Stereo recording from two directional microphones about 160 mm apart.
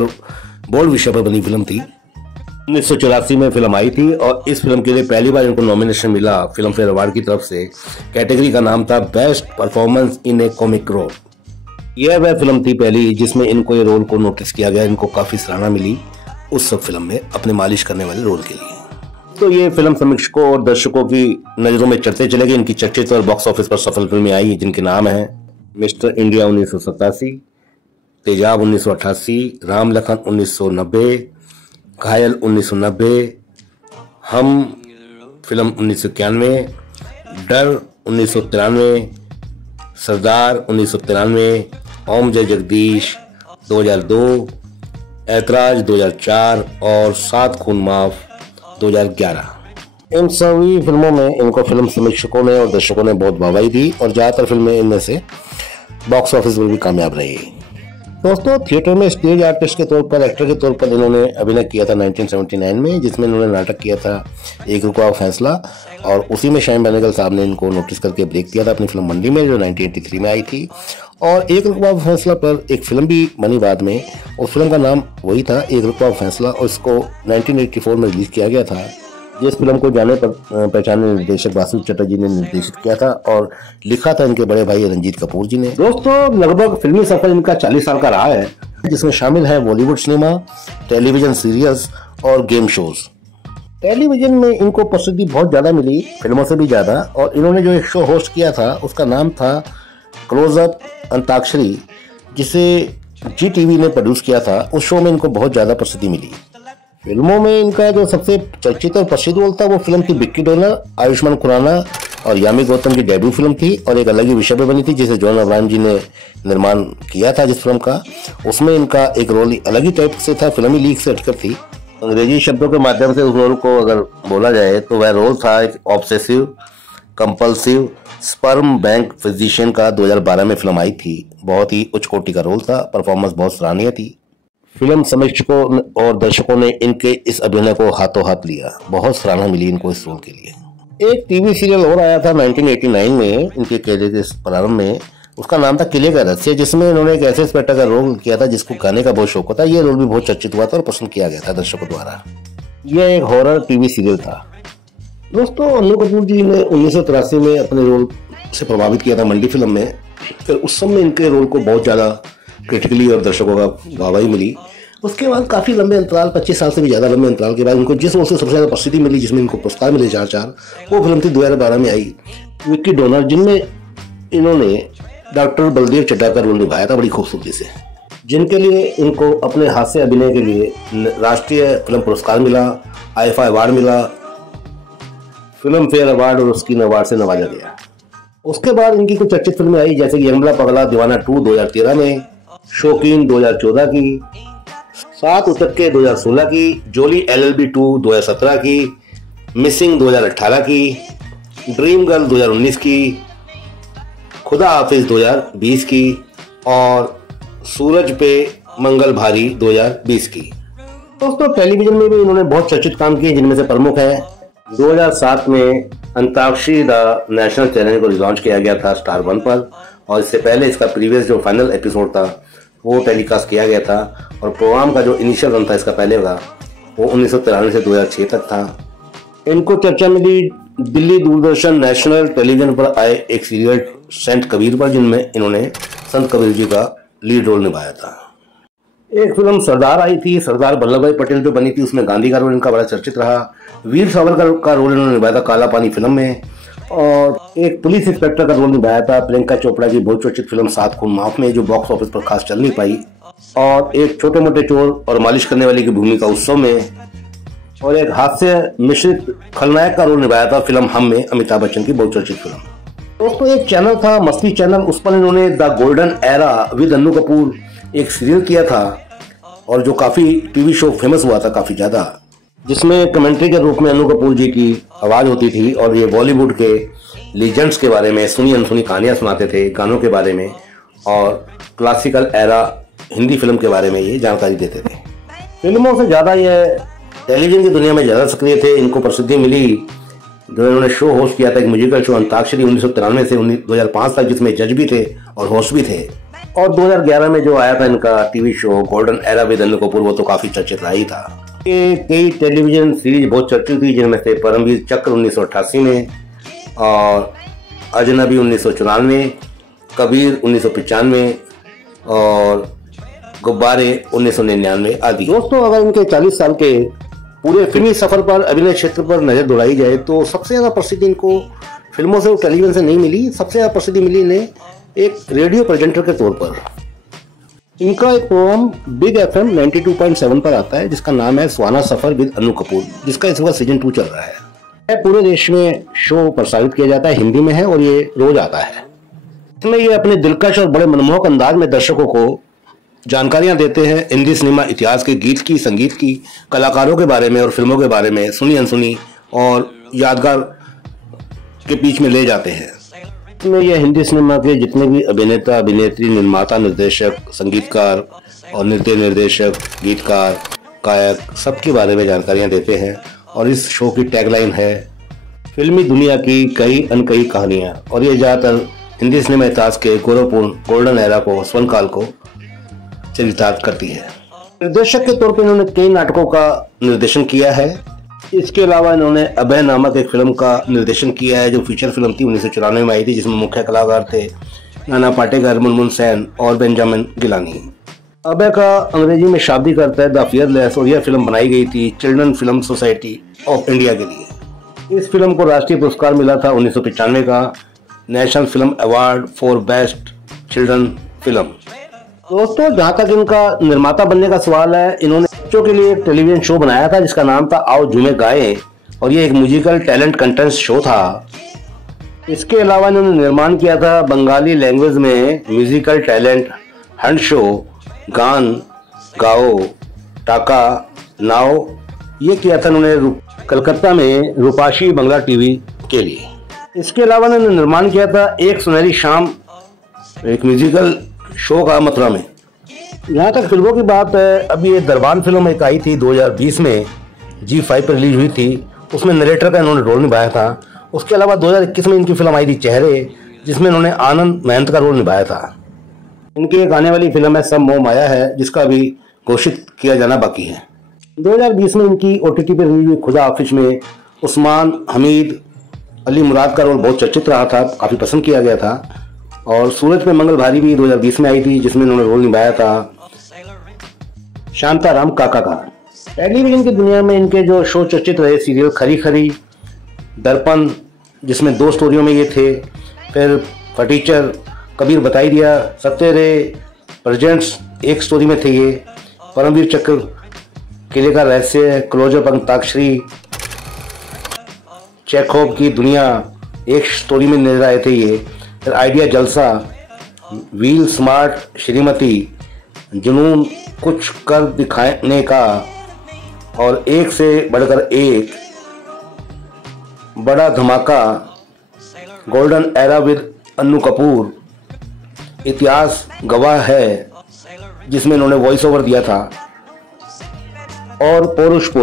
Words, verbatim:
Bold विषय पर बनी फिल्म थी। उन्नीस सौ चौरासी में फिल्म आई थी और इस फिल्म के लिए पहली बार इनको नॉमिनेशन मिला फिल्म फेयर अवार्ड की तरफ से। कैटेगरी का नाम था best performance in A comic role. यह वह फिल्म थी पहली जिसमें इनको ये रोल को नोटिस किया गया। इनको काफ़ी सराहना मिली उस सब फिल्म में अपने मालिश करने वाले रोल के लिए। तो ये फिल्म समीक्षकों और दर्शकों की नज़रों में चढ़ते चले गई। इनकी चर्चित और बॉक्स ऑफिस पर सफल फिल्में आई जिनके नाम हैं मिस्टर इंडिया उन्नीस सौ सतासी, तेजाब उन्नीस सौ अट्ठासी, राम लखन उन्नीस सौ नब्बे, घायल उन्नीस सौ नब्बे, हम फिल्म उन्नीस सौ इक्यानवे, डर उन्नीस सौ तिरानवे, सरदार उन्नीस सौ तिरानवे, ओम जय जगदीश दो हज़ार दो, ऐतराज दो हज़ार चार और सात खून माफ दो हज़ार ग्यारह। इन सभी फिल्मों में इनको फिल्म समीक्षकों ने और दर्शकों ने बहुत वाहवाही दी और ज़्यादातर फिल्में इनमें से बॉक्स ऑफिस में भी कामयाब रही। दोस्तों, थिएटर में स्टेज आर्टिस्ट के तौर पर, एक्टर के तौर पर इन्होंने अभिनय किया था उन्नीस सौ उन्यासी में, जिसमें इन्होंने नाटक किया था एक रुपया फैसला और उसी में शाहीन बेनेगल साहब ने इनको नोटिस करके ब्रेक किया था अपनी फिल्म मंडी में जो उन्नीस सौ तिरासी में आई थी। और एक रुपया फैसला पर एक फिल्म भी बनी बाद में। उस फिल्म का नाम वही था एक रुपया फैसला और इसको उन्नीस सौ चौरासी में रिलीज किया गया था। जिस फिल्म को जाने पर पहचाने निर्देशक वासु चटर्जी ने निर्देशित किया था और लिखा था इनके बड़े भाई रंजीत कपूर जी ने। दोस्तों, लगभग फिल्मी सफर इनका चालीस साल का रहा है, जिसमें शामिल है बॉलीवुड सिनेमा, टेलीविजन सीरियल्स और गेम शोज। टेलीविजन में इनको प्रसिद्धि बहुत ज़्यादा मिली, फिल्मों से भी ज़्यादा। और इन्होंने जो एक शो होस्ट किया था उसका नाम था क्लोजअप अंताक्षरी, जिसे जी टीवी ने प्रोड्यूस किया था। उस शो में इनको बहुत ज़्यादा प्रसिद्धि मिली। फिल्मों में इनका जो सबसे चर्चित और प्रसिद्ध रोल था वो फिल्म थी विक्की डोनर, आयुष्मान खुराना और यामी गौतम की डेब्यू फिल्म थी और एक अलग ही विषय पर बनी थी जिसे जॉन अब्राहम जी ने निर्माण किया था। जिस फिल्म का उसमें इनका एक रोल अलग ही टाइप से था, फिल्मी लीग से हटकर थी। अंग्रेजी शब्दों के माध्यम से उस रोल को अगर बोला जाए तो वह रोल था एक obsessive compulsive sperm bank physician का। दो हज़ार बारह में फिल्म आई थी। बहुत ही उच्च कोटि का रोल था, परफॉर्मेंस बहुत सराहनीय थी। फिल्म समीक्षकों और दर्शकों ने इनके इस अभिनय को हाथों हाथ लिया, बहुत सराहना मिली इनको इस रोल के लिए। एक टीवी सीरियल और आया था उन्नीस सौ नवासी में इनके कैरियर के प्रारंभ में, उसका नाम था किले का रहस्य, जिसमें इन्होंने एक ऐसे इंस्पेक्टर का रोल किया था जिसको गाने का बहुत शौक होता। ये रोल भी बहुत चर्चित हुआ था और पसंद किया गया था दर्शकों द्वारा। यह एक हॉरर टीवी सीरियल था। दोस्तों, अनिल कपूर जी ने उन्नीस सौ तिरासी में अपने रोल से प्रभावित किया था मंडी फिल्म में। फिर उस समय इनके रोल को बहुत ज़्यादा क्रिटिकली और दर्शकों का वाहवाही मिली। उसके बाद काफ़ी लंबे अंतराल, पच्चीस साल से भी ज़्यादा लंबे अंतराल के बाद इनको जिस रोल से सबसे ज़्यादा प्रसिद्धि मिली, जिसमें इनको पुरस्कार मिले चार चार, वो फिल्म थी दो हज़ार बारह में आई विक्की डोनर, जिनमें इन्होंने डॉक्टर बलदेव चड्ढा का रोल निभाया था बड़ी खूबसूरती से, जिनके लिए इनको अपने हास्य अभिनय के लिए राष्ट्रीय फिल्म पुरस्कार मिला, आईफा अवार्ड मिला, फिल्म फेयर अवार्ड और स्क्रीन अवार्ड से नवाजा गया। उसके बाद इनकी कुछ चर्चित फिल्में आई जैसे कि यमला पगला दीवाना टू दो हज़ार तेरह में, शौकीन दो हज़ार चौदह की, सात उतक्के दो हज़ार सोलह की, जोली एलएलबी टू दो हज़ार सत्रह की, मिसिंग दो हज़ार अठारह की, ड्रीम गर्ल दो हज़ार उन्नीस की, खुदा हाफिज दो हज़ार बीस की और सूरज पे मंगल भारी दो हज़ार बीस की। दोस्तों, टेलीविजन में भी इन्होंने बहुत चर्चित काम किए, जिनमें से प्रमुख है दो हज़ार सात में अंताक्षरी द नेशनल चैलेंज को लॉन्च किया गया था स्टार वन पर और इससे पहले इसका प्रीवियस जो फाइनल एपिसोड था वो टेलीकास्ट किया गया था और प्रोग्राम का जो इनिशियल रन था इसका पहले का वो उन्नीस सौ तिरानवे से दो हज़ार छह तक था। इनको चर्चा मिली दिल्ली दूरदर्शन नेशनल टेलीविजन पर आए एक सीरियल संत कबीर पर, जिनमें इन्होंने संत कबीर जी का लीड रोल निभाया था। एक फिल्म सरदार आई थी, सरदार वल्लभ भाई पटेल जो बनी थी, उसमें गांधी का रोल इनका बड़ा चर्चित रहा। वीर सावरकर का रोल इन्होंने निभाया था काला पानी फिल्म में और एक पुलिस इंस्पेक्टर का रोल निभाया था प्रियंका चोपड़ा की बहुत चर्चित फिल्म सात खून माफ में, जो बॉक्स ऑफिस पर खास चल नहीं पाई। और एक छोटे मोटे चोर और मालिश करने वाले की भूमिका उत्सव में और एक हास्य मिश्रित खलनायक का रोल निभाया था फिल्म हम में, अमिताभ बच्चन की बहुत चर्चित फिल्म। दोस्तों, एक चैनल था मस्ती चैनल, उस पर इन्होंने the golden era with Annu Kapoor एक सीरियल किया था और जो काफी टीवी शो फेमस हुआ था काफी ज्यादा, जिसमें कमेंट्री के रूप में अनु कपूर जी की आवाज होती थी और ये बॉलीवुड के लीजेंड्स के बारे में सुनी अनसुनी कहानियां सुनाते थे, गानों के बारे में और क्लासिकल एरा हिंदी फिल्म के बारे में ये जानकारी देते थे। फिल्मों से ज़्यादा ये टेलीविजन की दुनिया में ज़्यादा सक्रिय थे। इनको प्रसिद्धि मिली जो इन्होंने शो होस्ट किया था, एक म्यूजिकल शो अंताक्षरी उन्नीस सौ तिरानवे से दो हज़ार पाँच तक, जिसमें जज भी थे और होस्ट भी थे। और दो हज़ार ग्यारह में जो आया था इनका TV show golden era with अनु कपूर, वो तो काफ़ी चर्चित रहा ही था। ये कई टेलीविजन सीरीज बहुत चर्चित थी, जिनमें से परमवीर चक्र उन्नीस सौ अट्ठासी में और अजनबी उन्नीस सौ चौरानवे, कबीर उन्नीस सौ पचानवे और गुब्बारे उन्नीस सौ निन्यानवे आदि। दोस्तों, अगर इनके चालीस साल के पूरे फिल्मी सफर पर, अभिनय क्षेत्र पर नजर दौड़ाई जाए तो सबसे ज्यादा प्रसिद्धि इनको फिल्मों से और टेलीविजन से नहीं मिली। सबसे ज्यादा प्रसिद्धि मिली इन्हें एक रेडियो प्रेजेंटर के तौर पर। इनका एक प्रोग्राम बिग एफ एम बानवे पॉइंट सात पर आता है, जिसका नाम है सुहाना सफर विद अनु कपूर, जिसका इस वक्त सीजन टू चल रहा है। पूरे देश में शो प्रसारित किया जाता है, हिंदी में है और ये रोज आता है। इसमें ये अपने दिलकश और बड़े मनमोहक अंदाज में दर्शकों को जानकारियां देते हैं हिंदी सिनेमा इतिहास के, गीत की, संगीत की, कलाकारों के बारे में और फिल्मों के बारे में सुनी अनसुनी और यादगार के बीच में ले जाते हैं। इसमें यह हिंदी सिनेमा के जितने भी अभिनेता, अभिनेत्री, निर्माता, निर्देशक, संगीतकार और नृत्य निर्देशक, गीतकार, गायक, सबके बारे में जानकारियां देते हैं। और इस शो की टैगलाइन है फिल्मी दुनिया की कई अनकही कहानियाँ। और ये ज़्यादातर हिंदी सिनेमा इतिहास के गौरवपूर्ण गोल्डन एरा को, स्वर्ण काल को चरितार्थ करती है। निर्देशक के तौर पर इन्होंने कई नाटकों का निर्देशन किया है। इसके अलावा इन्होंने अभय नामक एक फिल्म का निर्देशन किया है, जो फीचर फिल्म थी, उन्नीस सौ चौरानवे में आई थी, जिसमें मुख्य कलाकार थे नाना पाटेकर, मुनमुन सेन और बेंजामिन गिलानी। अभय का अंग्रेजी में शाब्दिक अर्थ है द फियरलेस, और यह फिल्म बनाई गई थी children film society of India के लिए। इस फिल्म को राष्ट्रीय पुरस्कार मिला था उन्नीस सौ पचानवे का, national film award for best children film. दोस्तों, जहाँ तक इनका निर्माता बनने का सवाल है, इन्होंने बच्चों के लिए एक टेलीविजन शो बनाया था जिसका नाम था आओ झूमे गाएं, और ये एक म्यूजिकल टैलेंट कंटेंट शो था। इसके अलावा इन्होंने निर्माण किया था बंगाली लैंग्वेज में म्यूजिकल टैलेंट हंट शो गान गाओ टाका नाओ, ये किया था इन्होंने कलकत्ता में रूपाशी बंगला टीवी के लिए। इसके अलावा इन्होंने निर्माण किया था एक सुनहरी शाम, एक म्यूजिकल शो का मथुरा में। यहाँ तक फिल्मों की बात है, अभी ये दरबान फिल्म एक आई थी दो हज़ार बीस में, जी फाइव पर रिलीज हुई थी, उसमें नरेटर का इन्होंने रोल निभाया था। उसके अलावा दो हज़ार इक्कीस में इनकी फिल्म आई थी चेहरे, जिसमें इन्होंने आनंद महंत का रोल निभाया था। इनकी एक आने वाली फिल्म है सब मोह माया है, जिसका भी घोषित किया जाना बाकी है। दो हज़ार बीस में इनकी ओ टी टी पर रिलीज हुई खुदा हाफिज में उस्मान हमीद अली मुराद का रोल बहुत चर्चित रहा था, काफ़ी पसंद किया गया था। और सूरज पे मंगल भारी भी दो हज़ार बीस में आई थी, जिसमें उन्होंने रोल निभाया था शांताराम काका का। टेलीविजन की दुनिया में इनके जो शो चर्चित रहे, सीरियल खरी खरी, दर्पण जिसमें दो स्टोरियों में ये थे, फिर फटीचर, कबीर बताई दिया, सत्य रे प्रेजेंट्स एक स्टोरी में थे ये, परमवीर चक्र, किले का रहस्य, क्लोजअप अंताक्षरी, चेखोव की दुनिया एक स्टोरी में नजर आए थे ये, फिर आइडिया जलसा, व्हील स्मार्ट श्रीमती, जुनून कुछ कर दिखाने का, और एक से बढ़कर एक, बड़ा धमाका, गोल्डन एरा विद अनु कपूर, इतिहास गवाह है जिसमें इन्होंने वॉइस ओवर दिया था, और पौरुष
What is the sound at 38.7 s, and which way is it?
Mantra, 30° left (ahead or behind).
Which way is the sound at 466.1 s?
20° left (ahead or behind).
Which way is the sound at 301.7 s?
30° left (ahead or behind).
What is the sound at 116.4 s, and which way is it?
Speech, 30° left (ahead or behind).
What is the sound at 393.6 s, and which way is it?
Speech, 15° left (ahead or behind).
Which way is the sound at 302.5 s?
15° left (ahead or behind).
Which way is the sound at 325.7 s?
20° left (ahead or behind).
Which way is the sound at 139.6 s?
30° left (ahead or behind).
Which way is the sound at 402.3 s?
Centre (ahead or behind).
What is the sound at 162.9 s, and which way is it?
Speech, 20° left (ahead or behind).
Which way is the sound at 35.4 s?
25° left (ahead or behind).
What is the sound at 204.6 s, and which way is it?
Speech, 25° left (ahead or behind).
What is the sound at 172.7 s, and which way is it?
Speech, 35° left (ahead or behind).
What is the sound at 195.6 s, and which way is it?
Speech, 25° left (ahead or behind).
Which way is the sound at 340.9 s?
25° left (ahead or behind).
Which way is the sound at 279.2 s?
15° left (ahead or behind).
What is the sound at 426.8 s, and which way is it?
Speech, 15° left (ahead or behind).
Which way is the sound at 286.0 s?
15° left (ahead or behind).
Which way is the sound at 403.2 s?
20° left (ahead or behind).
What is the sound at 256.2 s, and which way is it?
A man's voice, 15° left (ahead or behind).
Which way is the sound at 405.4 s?
15° left (ahead or behind).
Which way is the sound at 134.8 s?
35° left (ahead or behind).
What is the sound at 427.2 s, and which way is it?
Speech, centre (ahead or behind).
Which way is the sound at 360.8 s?
30° left (ahead or behind).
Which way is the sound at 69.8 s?
30° left (ahead or behind).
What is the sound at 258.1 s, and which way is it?
A man's voice, 20° left (ahead or behind).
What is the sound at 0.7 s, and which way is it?
A man's voice, 30° left (ahead or behind).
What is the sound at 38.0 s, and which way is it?
Speech, 25° left (ahead or behind).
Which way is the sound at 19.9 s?
15° left (ahead or behind).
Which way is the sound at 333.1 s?
20° left (ahead or behind).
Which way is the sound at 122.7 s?
5° left (ahead or behind).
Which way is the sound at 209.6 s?
30° left (ahead or behind).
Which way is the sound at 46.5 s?
35° left (ahead or behind).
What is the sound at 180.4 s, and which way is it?
Speech, centre (ahead or behind).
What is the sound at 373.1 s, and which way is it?
Speech, 20° left (ahead or behind).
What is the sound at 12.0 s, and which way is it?
A man's voice, 35° left (ahead or behind).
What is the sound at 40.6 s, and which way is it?
Speech, 30° left (ahead or behind).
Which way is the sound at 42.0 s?
30° left (ahead or behind).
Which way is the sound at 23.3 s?
25° left (ahead or behind).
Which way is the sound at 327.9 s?
25° left (ahead or behind).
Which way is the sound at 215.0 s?
15° left (ahead or behind).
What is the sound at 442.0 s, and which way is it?
Speech, 10° left (ahead or behind).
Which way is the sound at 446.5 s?
25° left (ahead or behind).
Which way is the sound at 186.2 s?
25° left (ahead or behind).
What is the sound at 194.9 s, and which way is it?
Music, 30° left (ahead or behind).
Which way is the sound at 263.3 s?
20° left (ahead or behind).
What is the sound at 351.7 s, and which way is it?
Speech, 20° left (ahead or behind).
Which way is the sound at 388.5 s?
Centre (ahead or behind).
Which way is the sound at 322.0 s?
20° left (ahead or behind).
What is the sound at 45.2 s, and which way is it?
Mantra, 35° left (ahead or behind).